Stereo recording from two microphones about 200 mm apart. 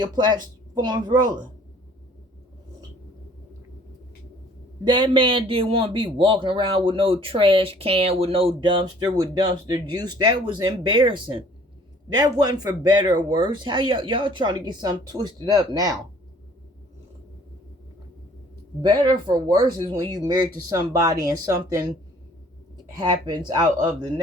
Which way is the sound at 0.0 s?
20° right (ahead or behind).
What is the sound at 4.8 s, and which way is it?
A man's voice, 20° right (ahead or behind).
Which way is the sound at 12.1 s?
20° right (ahead or behind).